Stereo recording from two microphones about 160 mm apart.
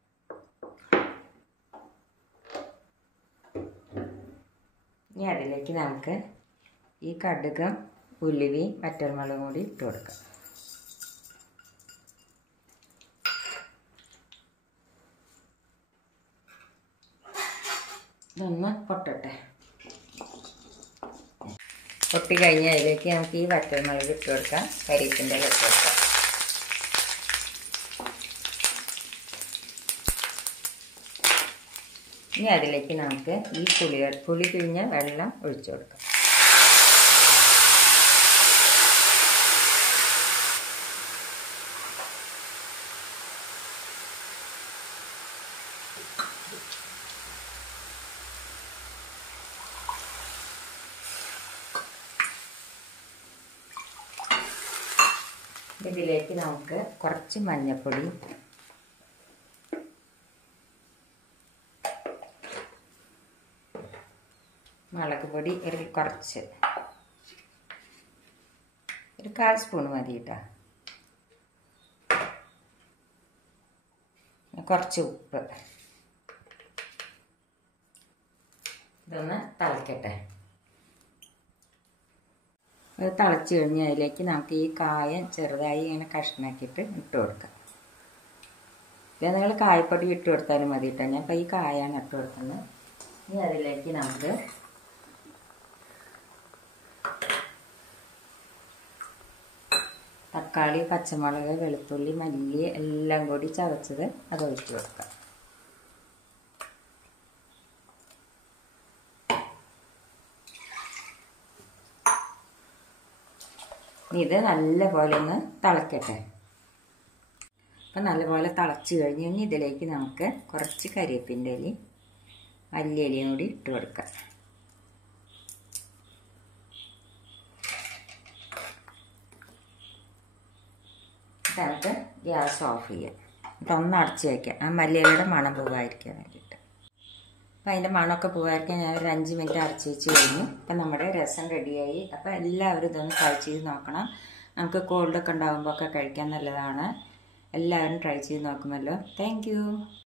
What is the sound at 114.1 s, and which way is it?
Speech, 50° left (ahead or behind).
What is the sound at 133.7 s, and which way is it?
Speech, 50° left (ahead or behind).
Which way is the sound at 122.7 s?
55° left (ahead or behind).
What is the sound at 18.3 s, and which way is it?
Speech, 50° left (ahead or behind).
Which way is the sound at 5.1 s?
70° left (ahead or behind).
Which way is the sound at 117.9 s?
70° left (ahead or behind).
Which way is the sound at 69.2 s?
60° left (ahead or behind).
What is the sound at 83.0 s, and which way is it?
A woman's voice, 65° left (ahead or behind).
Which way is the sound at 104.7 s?
30° left (ahead or behind).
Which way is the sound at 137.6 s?
50° left (ahead or behind).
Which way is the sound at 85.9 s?
50° left (ahead or behind).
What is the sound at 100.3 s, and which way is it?
Speech, 50° left (ahead or behind).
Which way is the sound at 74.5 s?
65° left (ahead or behind).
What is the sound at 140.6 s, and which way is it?
A woman's voice, 45° left (ahead or behind).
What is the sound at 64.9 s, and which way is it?
Speech, 65° left (ahead or behind).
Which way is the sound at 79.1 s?
90° left.